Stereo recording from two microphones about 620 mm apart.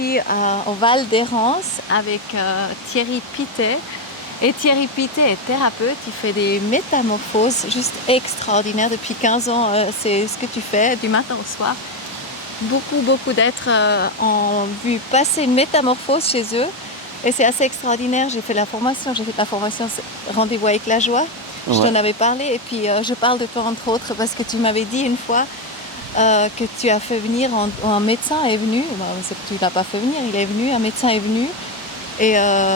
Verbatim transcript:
Euh, au Val d'Hérens avec euh, Thierry Pittet. Et Thierry Pittet est thérapeute, il fait des métamorphoses juste extraordinaires depuis quinze ans. Euh, c'est ce que tu fais du matin au soir. Beaucoup, beaucoup d'êtres euh, ont vu passer une métamorphose chez eux. Et c'est assez extraordinaire. J'ai fait la formation, j'ai fait la formation Rendez-vous avec la joie. Je ouais. t'en avais parlé. Et puis euh, je parle de toi entre autres parce que tu m'avais dit une fois Euh, que tu as fait venir, un, un médecin est venu, bon, tu ne l'as pas fait venir, il est venu, un médecin est venu et euh,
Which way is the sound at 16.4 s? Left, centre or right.
Centre.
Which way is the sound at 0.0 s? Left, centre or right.
Centre.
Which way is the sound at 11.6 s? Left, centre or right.
Left.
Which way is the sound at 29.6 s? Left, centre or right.
Centre.